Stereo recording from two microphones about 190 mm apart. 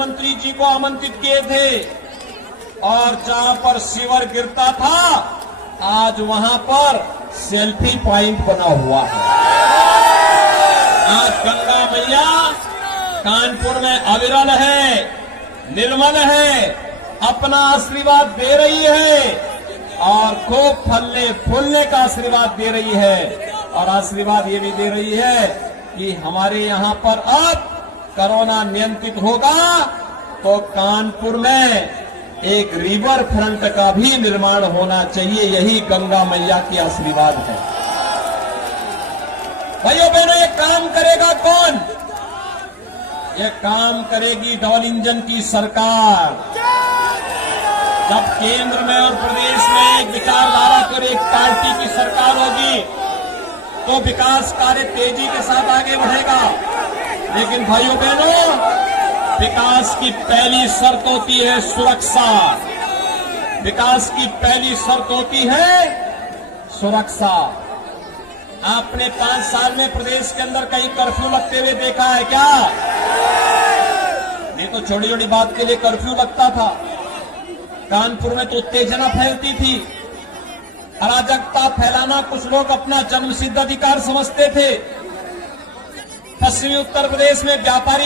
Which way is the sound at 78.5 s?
15° left (ahead or behind).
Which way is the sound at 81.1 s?
20° left (ahead or behind).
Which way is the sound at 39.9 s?
20° left (ahead or behind).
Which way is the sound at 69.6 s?
15° left (ahead or behind).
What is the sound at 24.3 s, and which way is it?
A man's voice, 15° left (ahead or behind).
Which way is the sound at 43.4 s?
15° left (ahead or behind).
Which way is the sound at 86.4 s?
20° left (ahead or behind).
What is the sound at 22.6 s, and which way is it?
A man's voice, 15° left (ahead or behind).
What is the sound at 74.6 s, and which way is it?
A man's voice, 15° left (ahead or behind).